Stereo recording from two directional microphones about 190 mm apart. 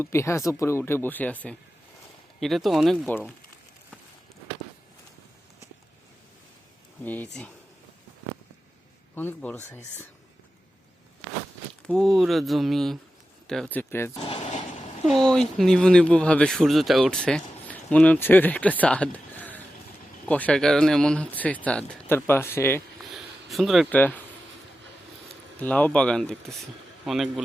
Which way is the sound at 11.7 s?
5° left (ahead or behind).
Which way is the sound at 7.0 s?
10° left (ahead or behind).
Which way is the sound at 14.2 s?
35° left (ahead or behind).